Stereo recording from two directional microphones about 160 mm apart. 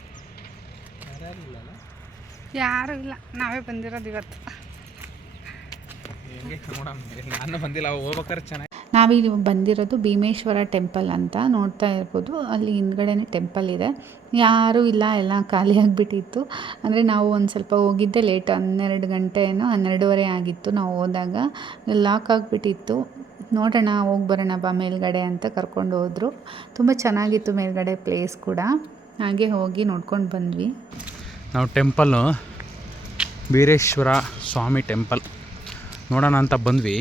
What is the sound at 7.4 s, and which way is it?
Speech, 50° left (ahead or behind).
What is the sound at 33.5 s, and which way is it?
A man's voice, 20° left (ahead or behind).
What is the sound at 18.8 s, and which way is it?
A woman's voice, 30° right (ahead or behind).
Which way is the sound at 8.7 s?
40° right (ahead or behind).